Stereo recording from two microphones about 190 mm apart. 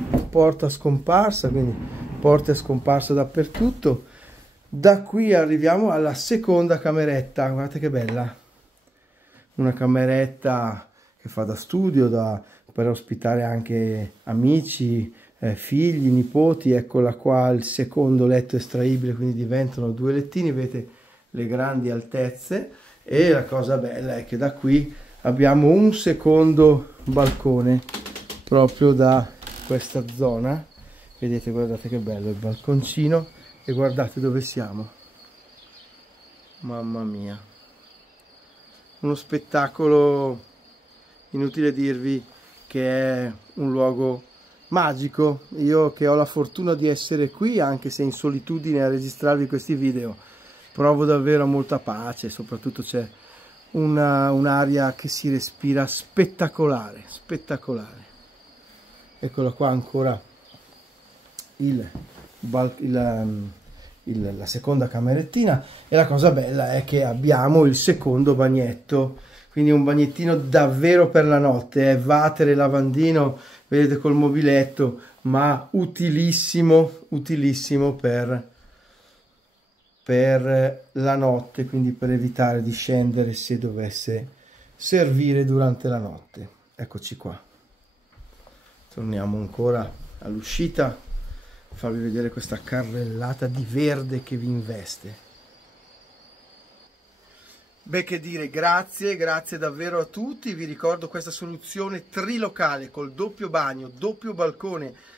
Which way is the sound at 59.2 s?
25° right (ahead or behind).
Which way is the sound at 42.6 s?
5° right (ahead or behind).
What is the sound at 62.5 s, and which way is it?
Speech, 15° right (ahead or behind).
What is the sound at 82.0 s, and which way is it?
Speech, 15° right (ahead or behind).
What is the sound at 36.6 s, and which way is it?
Speech, 5° right (ahead or behind).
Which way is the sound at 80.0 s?
Centre (ahead or behind).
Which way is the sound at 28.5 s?
25° right (ahead or behind).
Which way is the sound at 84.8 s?
40° right (ahead or behind).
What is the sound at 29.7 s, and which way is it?
Speech, 5° right (ahead or behind).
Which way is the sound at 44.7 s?
15° right (ahead or behind).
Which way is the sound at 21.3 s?
10° right (ahead or behind).